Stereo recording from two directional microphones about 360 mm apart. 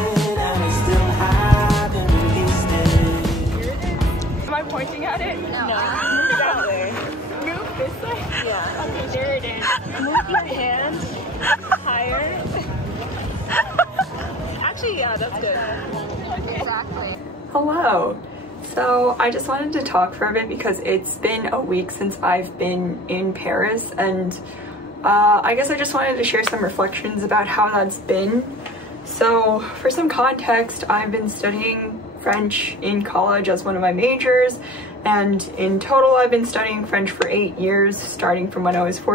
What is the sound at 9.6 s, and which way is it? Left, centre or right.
Bow-wow, centre.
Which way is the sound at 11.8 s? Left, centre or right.
Left.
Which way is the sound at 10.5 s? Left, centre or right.
Left.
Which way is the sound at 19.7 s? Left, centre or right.
Centre.